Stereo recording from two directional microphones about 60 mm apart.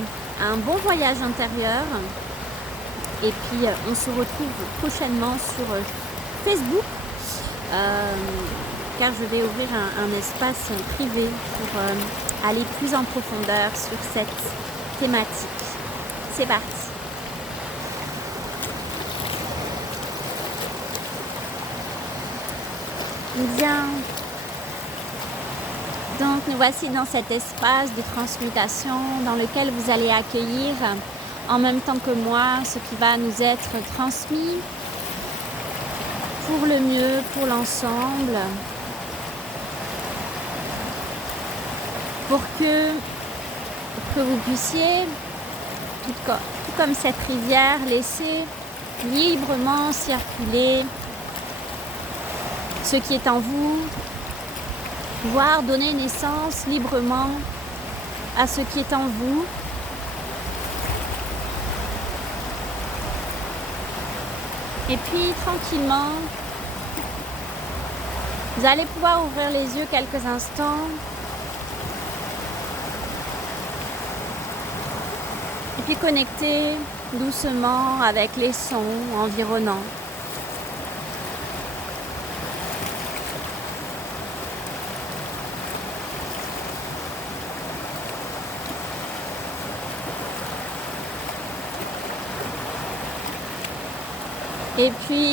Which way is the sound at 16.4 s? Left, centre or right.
Right.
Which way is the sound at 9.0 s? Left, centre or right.
Right.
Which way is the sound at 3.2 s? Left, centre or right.
Right.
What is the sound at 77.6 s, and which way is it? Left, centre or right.
Speech, right.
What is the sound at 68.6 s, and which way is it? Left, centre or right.
Speech, right.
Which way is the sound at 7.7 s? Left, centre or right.
Right.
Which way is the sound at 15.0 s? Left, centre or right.
Right.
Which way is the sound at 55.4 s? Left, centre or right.
Right.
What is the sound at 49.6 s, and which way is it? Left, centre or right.
Speech, right.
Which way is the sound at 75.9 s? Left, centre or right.
Right.